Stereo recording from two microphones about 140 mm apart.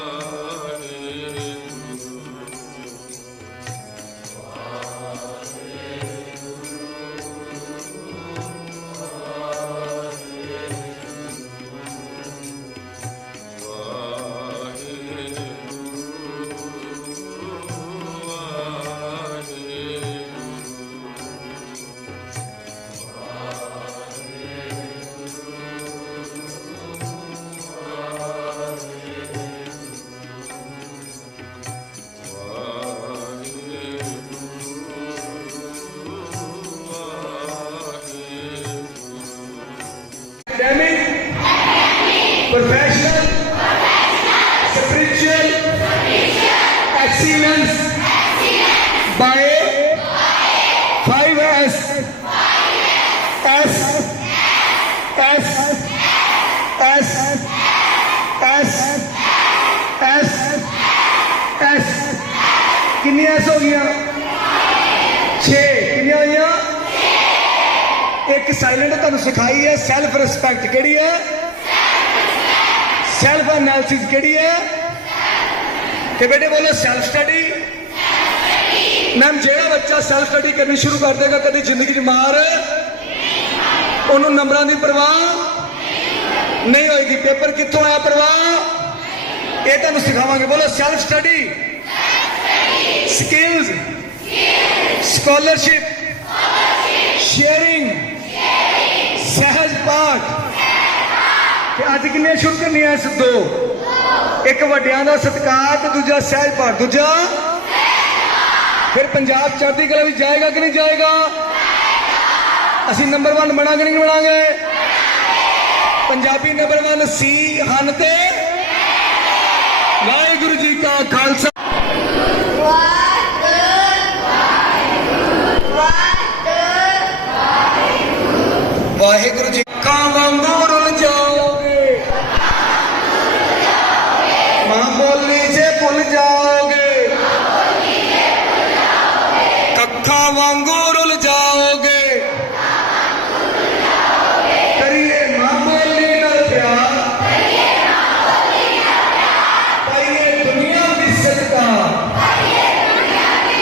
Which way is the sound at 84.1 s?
45° right (ahead or behind).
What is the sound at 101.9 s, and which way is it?
A man's voice, 15° right (ahead or behind).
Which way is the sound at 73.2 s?
45° right (ahead or behind).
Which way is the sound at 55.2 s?
40° right (ahead or behind).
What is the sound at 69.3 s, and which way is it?
A man's voice, 65° right (ahead or behind).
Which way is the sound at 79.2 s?
40° right (ahead or behind).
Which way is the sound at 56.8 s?
30° right (ahead or behind).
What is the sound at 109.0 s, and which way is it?
A man's voice, 25° right (ahead or behind).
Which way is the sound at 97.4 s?
40° right (ahead or behind).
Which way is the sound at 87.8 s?
55° right (ahead or behind).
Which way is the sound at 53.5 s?
30° right (ahead or behind).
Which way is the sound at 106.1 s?
15° right (ahead or behind).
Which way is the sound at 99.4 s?
45° right (ahead or behind).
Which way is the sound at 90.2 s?
85° right.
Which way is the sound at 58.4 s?
25° right (ahead or behind).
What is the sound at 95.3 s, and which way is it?
Speech, 70° right (ahead or behind).